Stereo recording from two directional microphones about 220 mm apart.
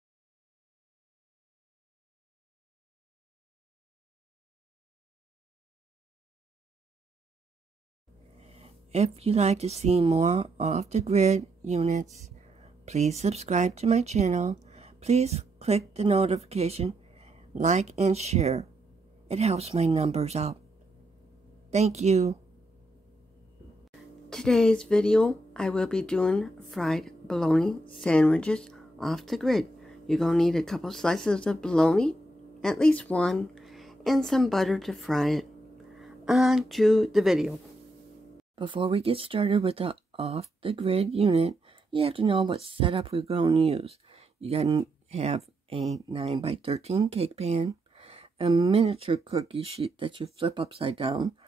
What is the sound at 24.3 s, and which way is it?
A woman's voice, 5° left (ahead or behind).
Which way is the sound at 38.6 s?
25° right (ahead or behind).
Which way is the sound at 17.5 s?
30° right (ahead or behind).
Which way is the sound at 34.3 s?
Centre (ahead or behind).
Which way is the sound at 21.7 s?
30° right (ahead or behind).